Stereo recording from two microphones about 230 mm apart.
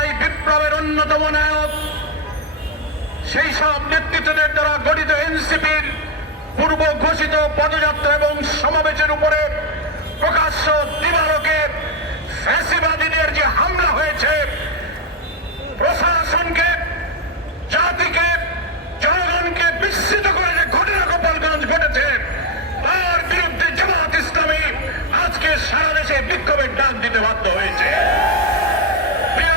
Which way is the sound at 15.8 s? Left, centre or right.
Right.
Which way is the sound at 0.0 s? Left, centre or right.
Right.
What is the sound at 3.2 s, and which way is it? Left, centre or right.
A man's voice, right.